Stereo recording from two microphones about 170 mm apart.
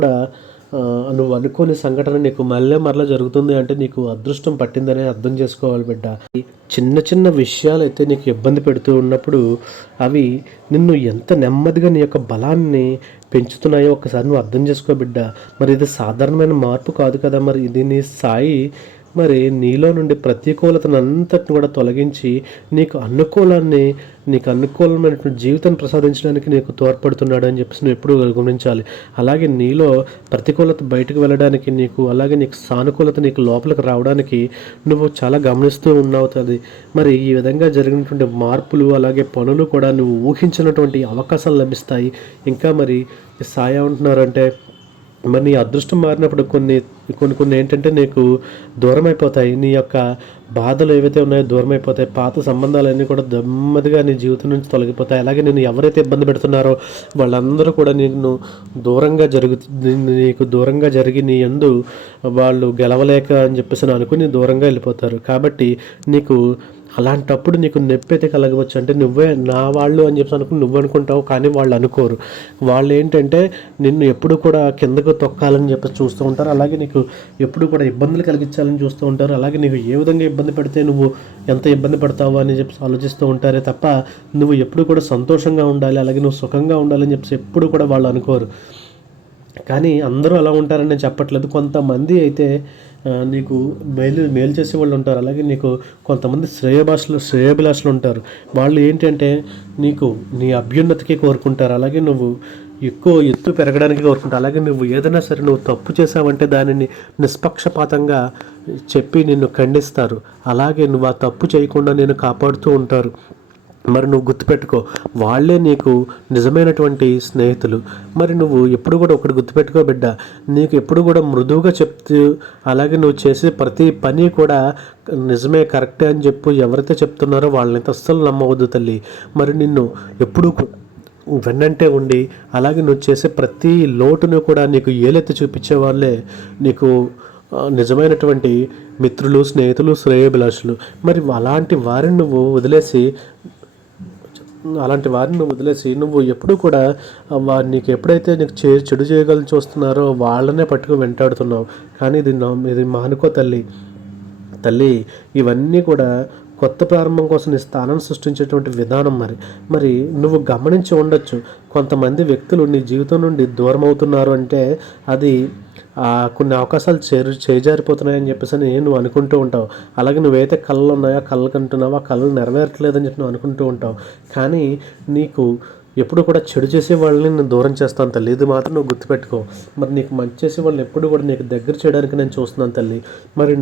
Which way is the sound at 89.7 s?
45° right (ahead or behind).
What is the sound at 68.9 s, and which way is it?
Speech, 55° right (ahead or behind).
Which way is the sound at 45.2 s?
50° right (ahead or behind).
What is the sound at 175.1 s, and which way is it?
Speech, 25° right (ahead or behind).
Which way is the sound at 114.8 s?
40° right (ahead or behind).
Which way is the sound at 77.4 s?
70° right (ahead or behind).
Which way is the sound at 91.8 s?
40° right (ahead or behind).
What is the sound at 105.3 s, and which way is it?
Speech, 40° right (ahead or behind).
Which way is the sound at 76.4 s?
10° right (ahead or behind).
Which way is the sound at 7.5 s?
30° right (ahead or behind).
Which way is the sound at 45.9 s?
55° right (ahead or behind).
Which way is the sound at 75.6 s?
25° right (ahead or behind).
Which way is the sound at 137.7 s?
40° right (ahead or behind).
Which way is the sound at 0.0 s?
45° right (ahead or behind).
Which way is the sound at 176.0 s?
40° right (ahead or behind).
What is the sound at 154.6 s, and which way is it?
Speech, 45° right (ahead or behind).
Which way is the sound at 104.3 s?
25° right (ahead or behind).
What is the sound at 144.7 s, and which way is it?
Speech, 35° right (ahead or behind).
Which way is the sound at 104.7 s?
50° right (ahead or behind).